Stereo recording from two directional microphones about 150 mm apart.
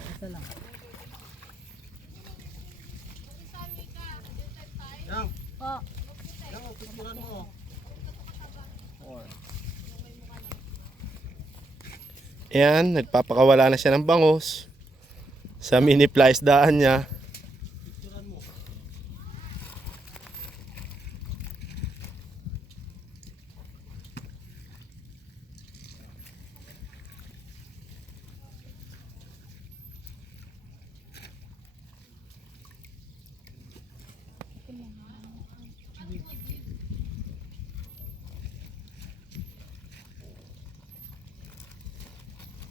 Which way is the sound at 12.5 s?
Centre (ahead or behind).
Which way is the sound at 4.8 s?
75° left (ahead or behind).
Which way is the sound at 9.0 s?
10° left (ahead or behind).